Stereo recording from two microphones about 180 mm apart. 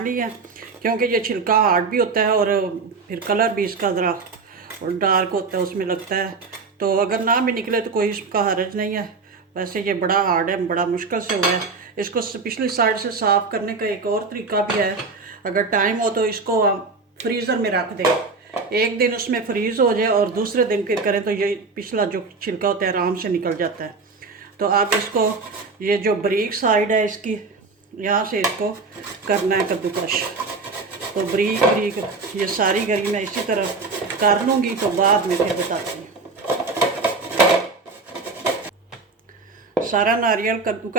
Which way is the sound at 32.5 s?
50° right (ahead or behind).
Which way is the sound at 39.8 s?
50° right (ahead or behind).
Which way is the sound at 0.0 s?
50° right (ahead or behind).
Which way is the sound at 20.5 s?
55° right (ahead or behind).